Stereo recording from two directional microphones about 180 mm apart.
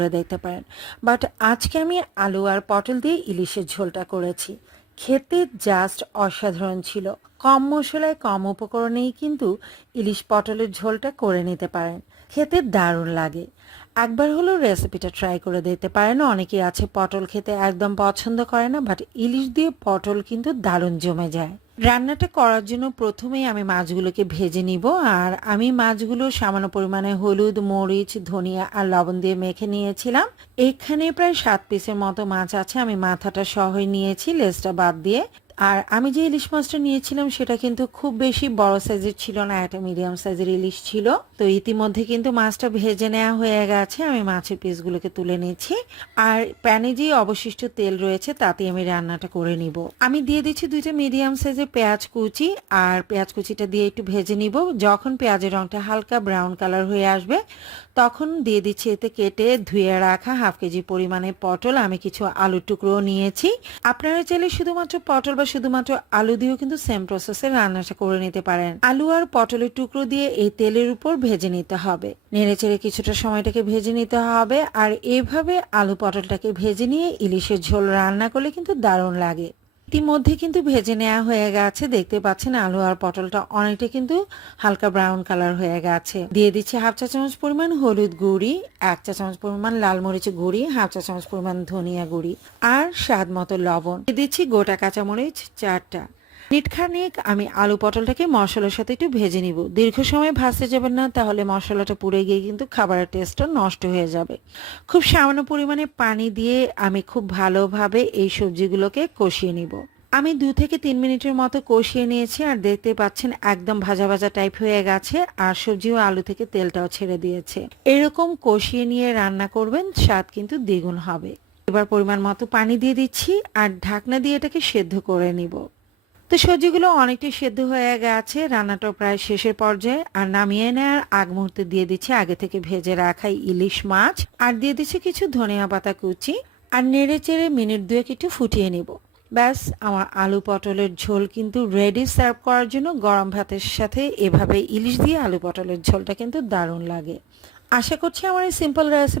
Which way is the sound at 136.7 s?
30° right (ahead or behind).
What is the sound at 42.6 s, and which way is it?
Speech, 40° right (ahead or behind).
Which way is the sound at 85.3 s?
30° right (ahead or behind).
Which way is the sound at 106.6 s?
45° right (ahead or behind).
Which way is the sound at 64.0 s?
30° right (ahead or behind).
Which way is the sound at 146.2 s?
30° right (ahead or behind).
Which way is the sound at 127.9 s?
45° right (ahead or behind).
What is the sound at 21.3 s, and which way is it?
Speech, 30° right (ahead or behind).